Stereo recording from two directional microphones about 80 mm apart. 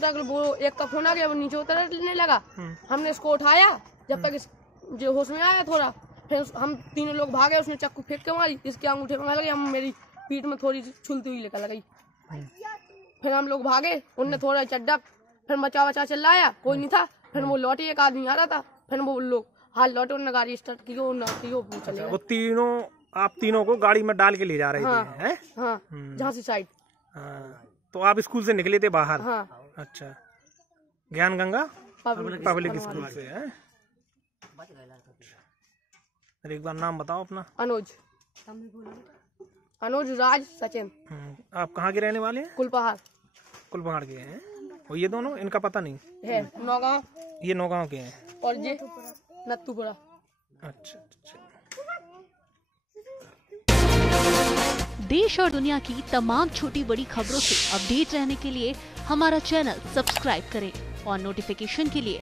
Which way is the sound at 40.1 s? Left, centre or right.
Left.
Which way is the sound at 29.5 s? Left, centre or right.
Right.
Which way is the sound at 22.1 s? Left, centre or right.
Right.